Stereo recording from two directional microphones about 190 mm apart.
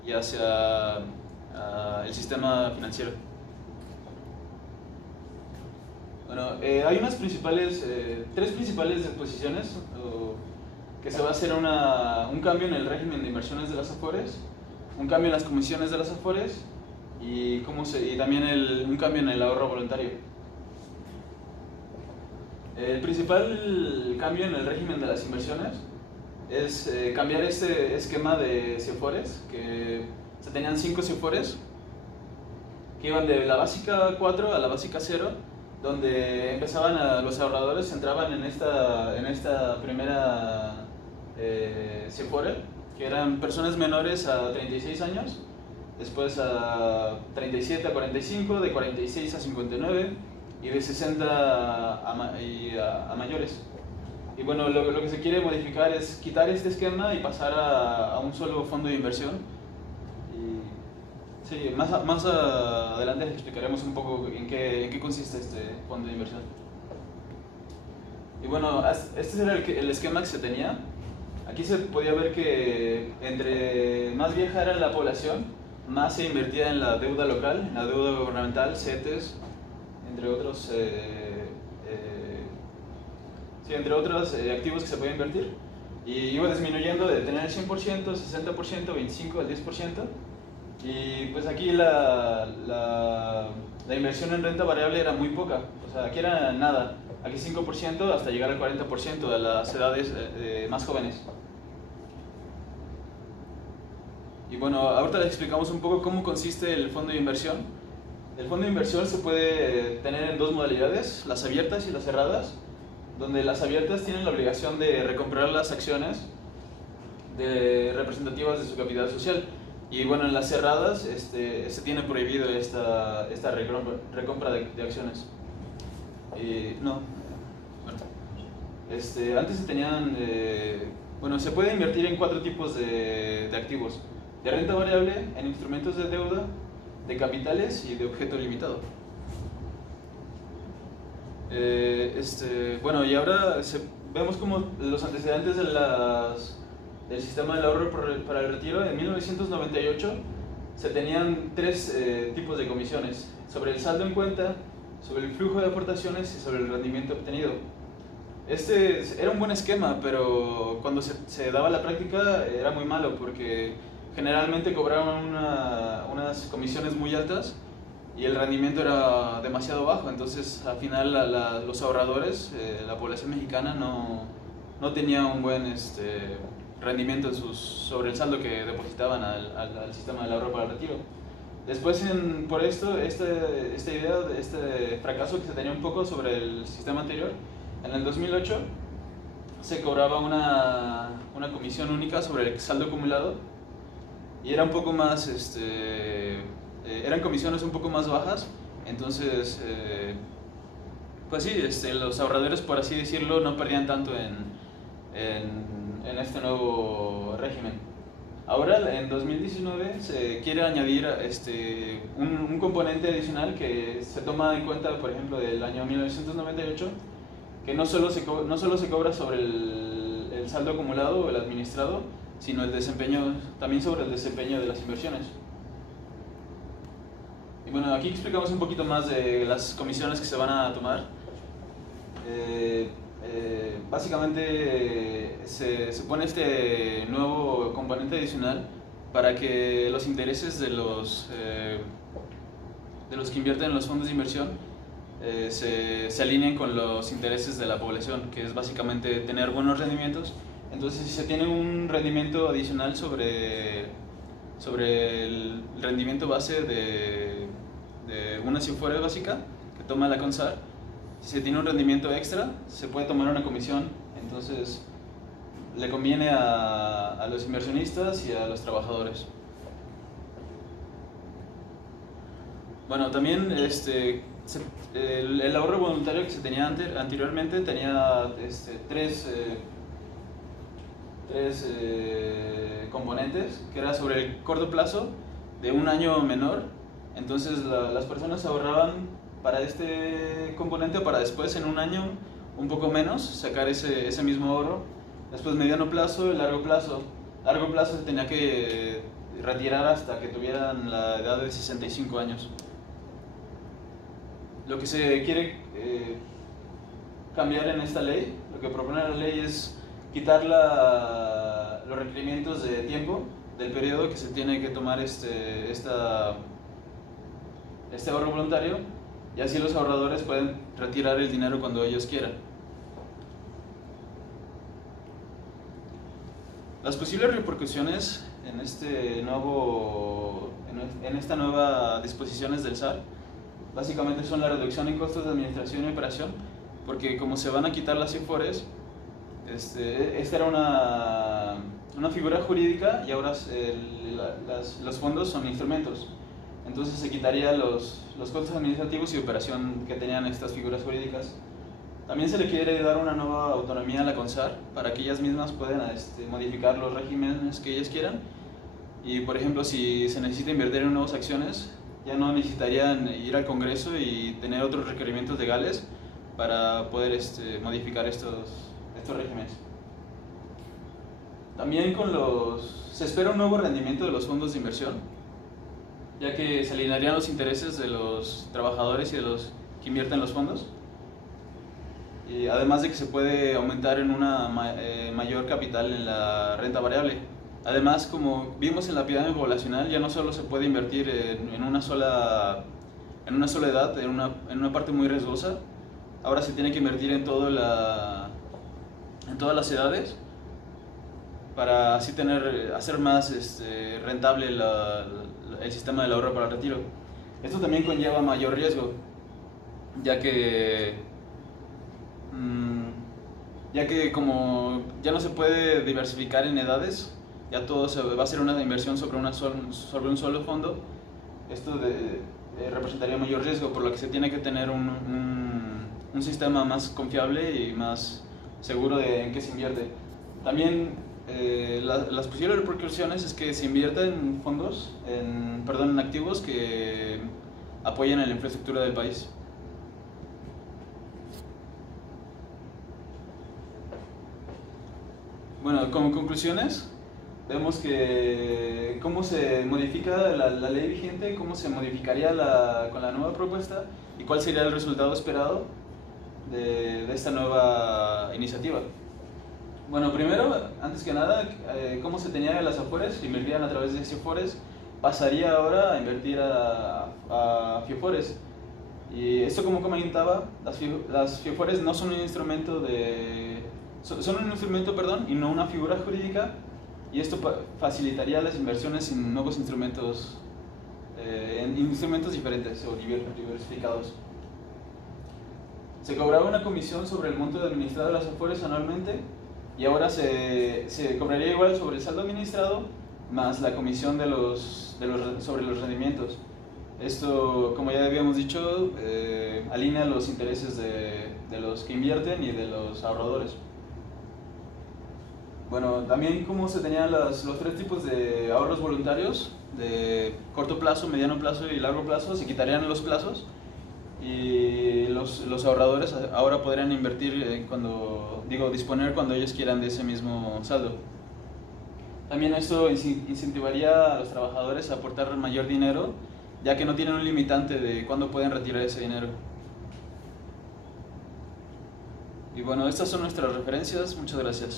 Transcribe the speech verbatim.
y hacia uh, el sistema financiero. Bueno, eh, hay unas principales, eh, tres principales disposiciones o, que se va a hacer una, un cambio en el régimen de inversiones de las Afores, un cambio en las comisiones de las Afores y, cómo se, y también el, un cambio en el ahorro voluntario. El principal cambio en el régimen de las inversiones es eh, cambiar este esquema de CIFORES, que se tenían cinco CIFORES que iban de la básica cuatro a la básica cero, donde empezaban a, los ahorradores entraban en esta, en esta primera eh, CIFORE, que eran personas menores a treinta y seis años, después a treinta y siete a cuarenta y cinco, de cuarenta y seis a cincuenta y nueve y de sesenta a, y a, a mayores. Y bueno, lo, lo que se quiere modificar es quitar este esquema y pasar a, a un solo fondo de inversión. Y, sí, más, a, más a, adelante les explicaremos un poco en qué, en qué consiste este fondo de inversión. Y bueno, este era el, el esquema que se tenía. Aquí se podía ver que entre más vieja era la población, más se invertía en la deuda local, en la deuda gubernamental, CETES, entre otros, eh, eh, sí, entre otros eh, activos que se podía invertir, y iba disminuyendo de tener el cien por ciento, sesenta por ciento, veinticinco por ciento al diez por ciento, y pues aquí la, la, la inversión en renta variable era muy poca, o sea, aquí era nada, aquí cinco por ciento hasta llegar al cuarenta por ciento de las edades eh, más jóvenes. Y bueno, ahorita les explicamos un poco cómo consiste el fondo de inversión. El fondo de inversión se puede tener en dos modalidades, las abiertas y las cerradas, donde las abiertas tienen la obligación de recomprar las acciones de representativas de su capital social, y bueno, en las cerradas este, se tiene prohibido esta, esta recompra, recompra de, de acciones. Y, no, bueno, este, antes se tenían, eh, bueno, se puede invertir en cuatro tipos de, de activos: de renta variable, en instrumentos de deuda, de capitales y de objeto limitado. Eh, este, bueno, y ahora se, vemos como los antecedentes de las, del sistema del ahorro para el retiro. En mil novecientos noventa y ocho se tenían tres eh, tipos de comisiones: sobre el saldo en cuenta, sobre el flujo de aportaciones y sobre el rendimiento obtenido. Este era un buen esquema, pero cuando se, se daba la práctica era muy malo, porque generalmente cobraban una, unas comisiones muy altas y el rendimiento era demasiado bajo. Entonces al final la, la, los ahorradores, eh, la población mexicana no, no tenía un buen este, rendimiento en sus, sobre el saldo que depositaban al, al, al sistema del ahorro para el retiro. Después en, por esto, este, esta idea, este fracaso que se tenía un poco sobre el sistema anterior, en el dos mil ocho se cobraba una, una comisión única sobre el saldo acumulado, y era un poco más, este, eh, eran comisiones un poco más bajas. Entonces, eh, pues sí, este, los ahorradores, por así decirlo, no perdían tanto en, en, en este nuevo régimen. Ahora, en dos mil diecinueve, se quiere añadir este, un, un componente adicional que se toma en cuenta, por ejemplo, del año mil novecientos noventa y ocho, que no solo se, no solo se cobra sobre el, el saldo acumulado o el administrado, sino el desempeño, también sobre el desempeño de las inversiones. Y bueno, aquí explicamos un poquito más de las comisiones que se van a tomar. Eh, eh, básicamente eh, se, se pone este nuevo componente adicional para que los intereses de los, eh, de los que invierten en los fondos de inversión eh, se, se alineen con los intereses de la población, que es básicamente tener buenos rendimientos. Entonces, si se tiene un rendimiento adicional sobre, sobre el rendimiento base de, de una CIFORE básica que toma la CONSAR, si se tiene un rendimiento extra, se puede tomar una comisión. Entonces, le conviene a, a los inversionistas y a los trabajadores. Bueno, también este, se, el, el ahorro voluntario que se tenía antes, anteriormente tenía este, tres, eh, tres eh, componentes, que era sobre el corto plazo de un año menor. Entonces la, las personas ahorraban para este componente para después en un año un poco menos sacar ese, ese mismo ahorro. Después mediano plazo y largo plazo. Largo plazo se tenía que retirar hasta que tuvieran la edad de sesenta y cinco años. Lo que se quiere eh, cambiar en esta ley, lo que propone la ley es quitar la, los requerimientos de tiempo del periodo que se tiene que tomar este, esta, este ahorro voluntario, y así los ahorradores pueden retirar el dinero cuando ellos quieran. Las posibles repercusiones en, este nuevo, en, en esta nueva disposiciones del S A R básicamente son la reducción en costos de administración y operación, porque como se van a quitar las IFORES, este, esta era una, una figura jurídica y ahora el, las, los fondos son instrumentos. Entonces se quitaría los, los costos administrativos y operación que tenían estas figuras jurídicas. También se le quiere dar una nueva autonomía a la CONSAR para que ellas mismas puedan este, modificar los regímenes que ellas quieran. Y por ejemplo, si se necesita invertir en nuevas acciones, ya no necesitarían ir al Congreso y tener otros requerimientos legales para poder este, modificar estos, estos regímenes. También con los, se espera un nuevo rendimiento de los fondos de inversión, ya que se alinearían los intereses de los trabajadores y de los que invierten los fondos. Y además de que se puede aumentar en una eh, mayor capital en la renta variable. Además, como vimos en la pirámide poblacional, ya no solo se puede invertir en, en, una, sola, en una sola edad, en una, en una parte muy riesgosa. Ahora se tiene que invertir en, todo la, en todas las edades para así tener, hacer más este, rentable la, la, el sistema del ahorro para el retiro. Esto también conlleva mayor riesgo, ya que, mmm, ya que como ya no se puede diversificar en edades, ya todo se va a ser una inversión sobre, una sol, sobre un solo fondo. Esto de, de, representaría mayor riesgo, por lo que se tiene que tener un, un, un sistema más confiable y más seguro de en qué se invierte. También eh, la, las posibles repercusiones es que se invierta en fondos, en, perdón, en activos que apoyen a la infraestructura del país. Bueno, como conclusiones, vemos que cómo se modifica la, la ley vigente, cómo se modificaría la, con la nueva propuesta y cuál sería el resultado esperado de, de esta nueva iniciativa. Bueno, primero, antes que nada, eh, cómo se tenía las AFORES, se invertían a través de CIFORES, pasaría ahora a invertir a, a FIFORES. Y esto, como comentaba, las, las FIFORES no son un instrumento de, son un instrumento, perdón, y no una figura jurídica. Y esto facilitaría las inversiones en nuevos instrumentos, eh, en instrumentos diferentes o diversificados. Se cobraba una comisión sobre el monto de administrado de las AFORES anualmente, y ahora se, se cobraría igual sobre el saldo administrado más la comisión de los, de los, sobre los rendimientos. Esto, como ya habíamos dicho, eh, alinea los intereses de, de los que invierten y de los ahorradores. Bueno, también como se tenían los, los tres tipos de ahorros voluntarios, de corto plazo, mediano plazo y largo plazo, se quitarían los plazos y los, los ahorradores ahora podrían invertir cuando, digo, disponer cuando ellos quieran de ese mismo saldo. También esto incentivaría a los trabajadores a aportar mayor dinero, ya que no tienen un limitante de cuándo pueden retirar ese dinero. Y bueno, estas son nuestras referencias. Muchas gracias.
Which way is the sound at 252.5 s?
15° left (ahead or behind).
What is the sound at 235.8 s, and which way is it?
A man's voice, 15° left (ahead or behind).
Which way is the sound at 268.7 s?
15° left (ahead or behind).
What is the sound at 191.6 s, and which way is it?
Speech, 15° left (ahead or behind).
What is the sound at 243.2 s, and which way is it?
A man's voice, 15° left (ahead or behind).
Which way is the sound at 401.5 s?
15° left (ahead or behind).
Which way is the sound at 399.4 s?
10° left (ahead or behind).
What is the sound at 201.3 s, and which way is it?
Speech, 10° left (ahead or behind).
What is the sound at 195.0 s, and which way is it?
Speech, 15° left (ahead or behind).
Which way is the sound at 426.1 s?
15° left (ahead or behind).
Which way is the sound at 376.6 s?
15° left (ahead or behind).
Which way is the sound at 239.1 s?
15° left (ahead or behind).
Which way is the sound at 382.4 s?
15° left (ahead or behind).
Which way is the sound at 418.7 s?
15° left (ahead or behind).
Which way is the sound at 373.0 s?
15° left (ahead or behind).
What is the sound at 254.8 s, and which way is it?
A man's voice, 15° left (ahead or behind).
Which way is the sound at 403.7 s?
15° left (ahead or behind).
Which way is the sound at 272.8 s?
10° left (ahead or behind).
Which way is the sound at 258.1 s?
15° left (ahead or behind).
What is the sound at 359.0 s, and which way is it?
A man's voice, 15° left (ahead or behind).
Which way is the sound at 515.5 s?
15° left (ahead or behind).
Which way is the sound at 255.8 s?
15° left (ahead or behind).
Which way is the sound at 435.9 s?
15° left (ahead or behind).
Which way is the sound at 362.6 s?
15° left (ahead or behind).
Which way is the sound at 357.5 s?
15° left (ahead or behind).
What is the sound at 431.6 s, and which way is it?
A man's voice, 15° left (ahead or behind).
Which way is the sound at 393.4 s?
15° left (ahead or behind).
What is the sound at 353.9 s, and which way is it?
A man's voice, 15° left (ahead or behind).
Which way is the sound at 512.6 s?
15° left (ahead or behind).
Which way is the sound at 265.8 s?
15° left (ahead or behind).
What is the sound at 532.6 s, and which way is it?
A man's voice, 15° left (ahead or behind).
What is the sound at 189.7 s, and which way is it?
Speech, 15° left (ahead or behind).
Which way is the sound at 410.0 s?
15° left (ahead or behind).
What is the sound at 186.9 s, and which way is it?
Speech, 15° left (ahead or behind).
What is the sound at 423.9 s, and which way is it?
A man's voice, 15° left (ahead or behind).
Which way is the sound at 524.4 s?
15° left (ahead or behind).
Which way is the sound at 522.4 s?
10° left (ahead or behind).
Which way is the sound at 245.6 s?
15° left (ahead or behind).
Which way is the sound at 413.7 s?
15° left (ahead or behind).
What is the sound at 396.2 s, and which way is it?
Speech, 15° left (ahead or behind).